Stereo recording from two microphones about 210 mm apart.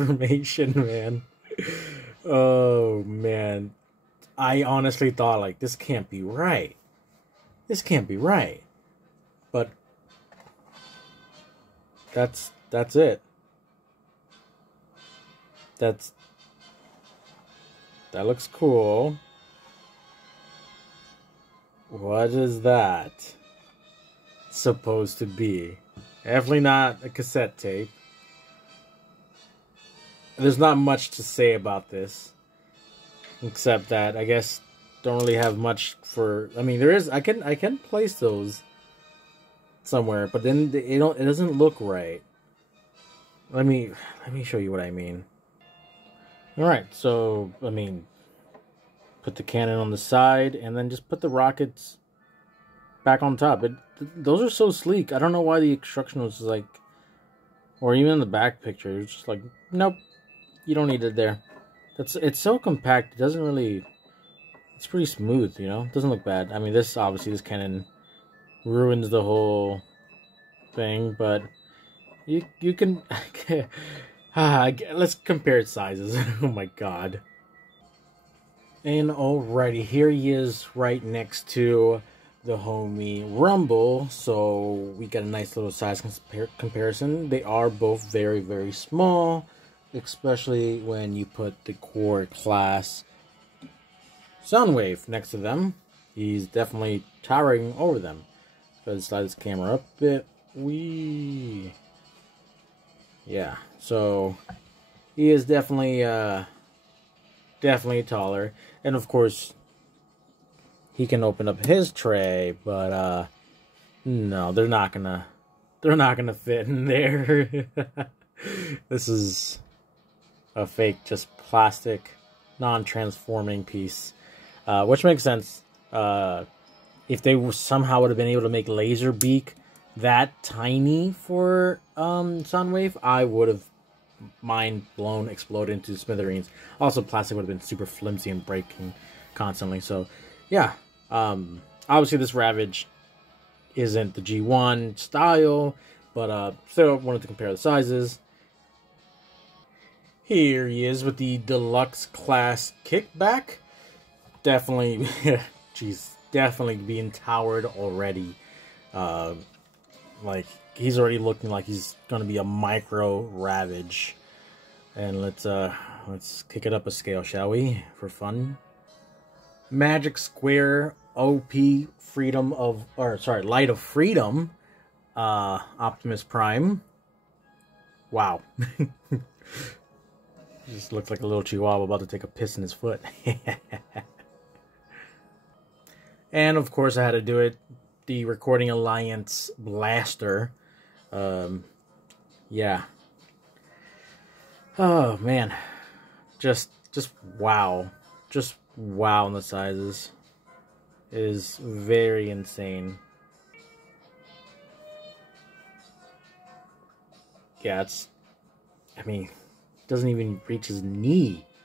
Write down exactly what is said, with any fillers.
information, man. Oh, man. I honestly thought, like, this can't be right. This can't be right. But that's that's it. That's that looks cool. What is that supposed to be? Definitely not a cassette tape. There's not much to say about this, except that I guess don't really have much for. I mean, there is. I can I can place those somewhere, but then it don't. It doesn't look right. Let me let me show you what I mean. All right, so I mean, put the cannon on the side, and then just put the rockets back on top. It th those are so sleek. I don't know why the instruction was like, or even the back picture. It's just like, nope, you don't need it there. That's it's so compact. It doesn't really. It's pretty smooth, you know. It doesn't look bad. I mean, this obviously this cannon ruins the whole thing, but you you can. ah, let's compare sizes. Oh my god. And alrighty, here he is right next to the homie Rumble. So we got a nice little size compar comparison. They are both very, very small, especially when you put the core class Soundwave next to them. He's definitely towering over them. Let's slide this camera up a bit. Wee. Yeah, so he is definitely, uh, definitely taller. And of course, he can open up his tray, but uh, no, they're not gonna, they're not gonna fit in there. This is a fake, just plastic, non-transforming piece, uh, which makes sense. Uh, if they were somehow would have been able to make Laserbeak that tiny for um, Soundwave, I would have mind blown, exploded into smithereens. Also, plastic would have been super flimsy and breaking constantly. So, yeah. Um, obviously, this Ravage isn't the G one style, but uh, still wanted to compare the sizes. Here he is with the Deluxe Class Kickback. Definitely, jeez, definitely being towered already. Uh, like, he's already looking like he's gonna be a micro Ravage. And let's uh, let's kick it up a scale, shall we, for fun? Magic Square O P Freedom of, or sorry, Light of Freedom, uh, Optimus Prime. Wow. Just looks like a little chihuahua about to take a piss in his foot. And of course I had to do it. The Recording Alliance Blaster. Um, yeah. Oh man. Just, just wow. Just wow on the sizes. It is very insane. Yeah, it's, I mean, doesn't even reach his knee.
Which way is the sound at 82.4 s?
20° right (ahead or behind).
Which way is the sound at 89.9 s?
20° right (ahead or behind).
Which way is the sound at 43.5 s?
15° right (ahead or behind).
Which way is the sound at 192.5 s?
10° right (ahead or behind).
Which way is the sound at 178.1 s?
10° right (ahead or behind).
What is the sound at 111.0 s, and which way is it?
Speech, 10° right (ahead or behind).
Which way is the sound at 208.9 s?
10° right (ahead or behind).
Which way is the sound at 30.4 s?
10° right (ahead or behind).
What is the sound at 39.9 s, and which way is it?
Speech, 10° right (ahead or behind).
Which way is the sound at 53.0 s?
10° right (ahead or behind).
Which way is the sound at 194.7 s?
10° right (ahead or behind).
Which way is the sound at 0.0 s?
15° right (ahead or behind).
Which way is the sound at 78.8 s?
10° right (ahead or behind).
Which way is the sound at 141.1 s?
10° right (ahead or behind).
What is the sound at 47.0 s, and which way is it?
Speech, 5° right (ahead or behind).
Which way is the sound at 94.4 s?
25° right (ahead or behind).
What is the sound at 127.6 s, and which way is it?
Speech, 10° right (ahead or behind).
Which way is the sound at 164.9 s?
15° right (ahead or behind).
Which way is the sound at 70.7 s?
10° right (ahead or behind).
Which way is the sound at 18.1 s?
10° right (ahead or behind).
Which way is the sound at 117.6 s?
5° right (ahead or behind).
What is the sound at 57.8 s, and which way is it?
Speech, 10° right (ahead or behind).